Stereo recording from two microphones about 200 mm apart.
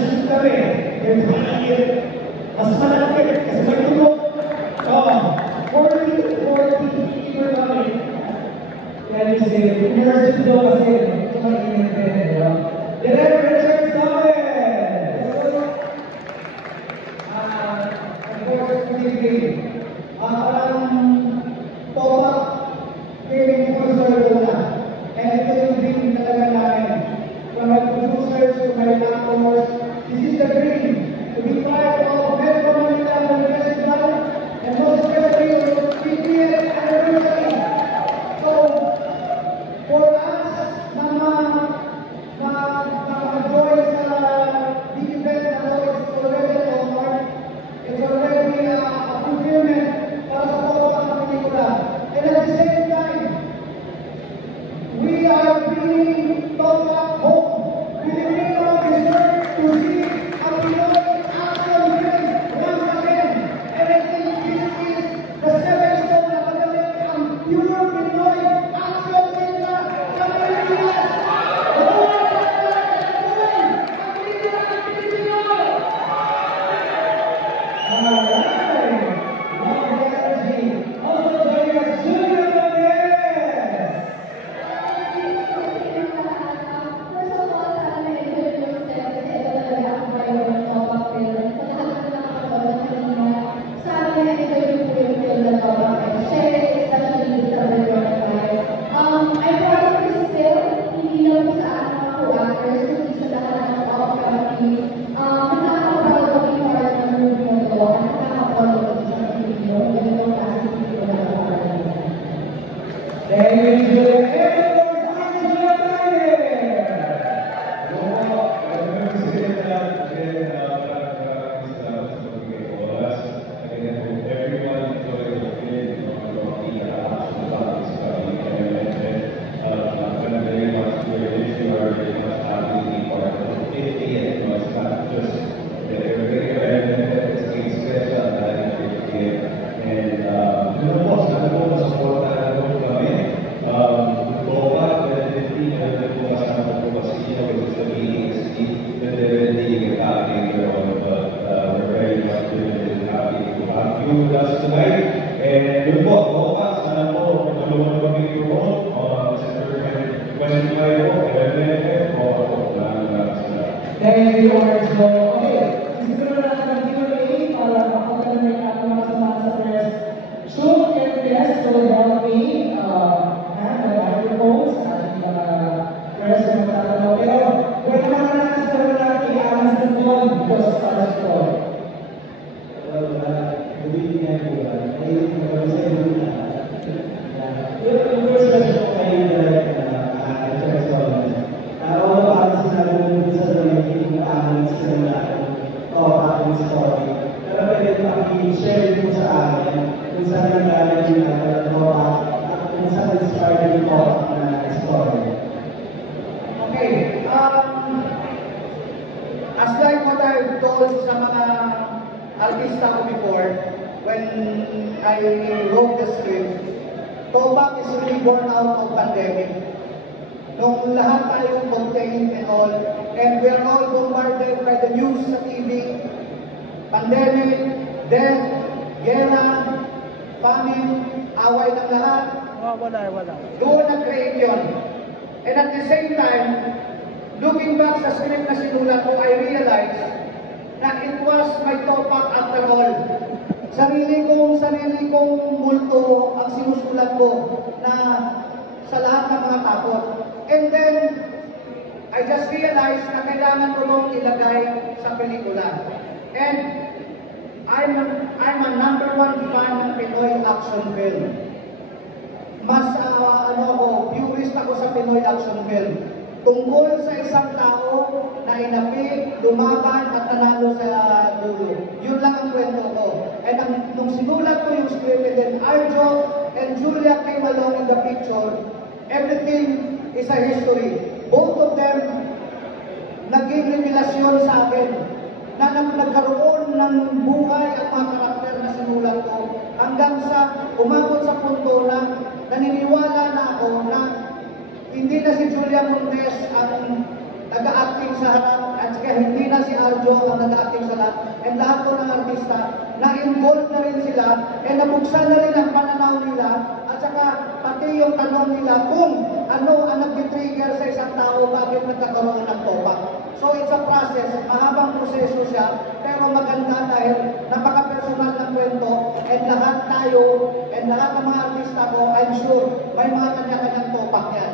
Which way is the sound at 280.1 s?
45° right (ahead or behind).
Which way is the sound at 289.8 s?
40° right (ahead or behind).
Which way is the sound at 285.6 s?
40° right (ahead or behind).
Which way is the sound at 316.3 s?
40° right (ahead or behind).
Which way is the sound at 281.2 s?
40° right (ahead or behind).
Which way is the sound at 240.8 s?
40° right (ahead or behind).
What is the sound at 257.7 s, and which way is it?
A man's voice, 40° right (ahead or behind).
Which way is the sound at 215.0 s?
45° right (ahead or behind).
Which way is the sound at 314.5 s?
45° right (ahead or behind).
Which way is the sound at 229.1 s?
40° right (ahead or behind).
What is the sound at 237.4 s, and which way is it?
Speech, 45° right (ahead or behind).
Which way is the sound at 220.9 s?
40° right (ahead or behind).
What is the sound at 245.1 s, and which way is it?
A woman's voice, 40° right (ahead or behind).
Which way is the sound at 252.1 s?
40° right (ahead or behind).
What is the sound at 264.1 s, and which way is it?
A man's voice, 40° right (ahead or behind).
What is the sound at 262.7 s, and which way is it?
A man's voice, 40° right (ahead or behind).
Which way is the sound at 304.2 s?
45° right (ahead or behind).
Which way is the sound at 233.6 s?
40° right (ahead or behind).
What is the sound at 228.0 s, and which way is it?
A man's voice, 40° right (ahead or behind).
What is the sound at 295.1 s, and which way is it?
A woman's voice, 40° right (ahead or behind).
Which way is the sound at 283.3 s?
40° right (ahead or behind).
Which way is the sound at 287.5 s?
45° right (ahead or behind).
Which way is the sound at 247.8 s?
40° right (ahead or behind).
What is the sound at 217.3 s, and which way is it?
A man's voice, 40° right (ahead or behind).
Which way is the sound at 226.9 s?
40° right (ahead or behind).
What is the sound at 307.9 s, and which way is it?
A woman's voice, 40° right (ahead or behind).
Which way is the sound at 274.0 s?
40° right (ahead or behind).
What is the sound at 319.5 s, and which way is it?
A woman's voice, 40° right (ahead or behind).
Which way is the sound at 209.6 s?
40° right (ahead or behind).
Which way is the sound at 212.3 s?
45° right (ahead or behind).